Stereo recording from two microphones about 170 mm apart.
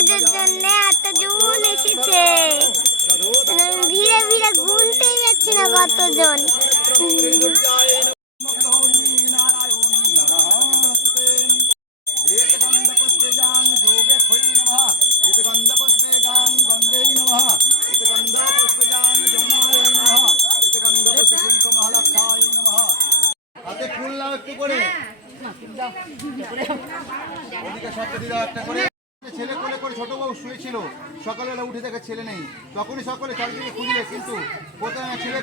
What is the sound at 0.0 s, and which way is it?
Speech, 15° left (ahead or behind).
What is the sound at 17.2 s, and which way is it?
Music, 25° right (ahead or behind).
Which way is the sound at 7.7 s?
50° right (ahead or behind).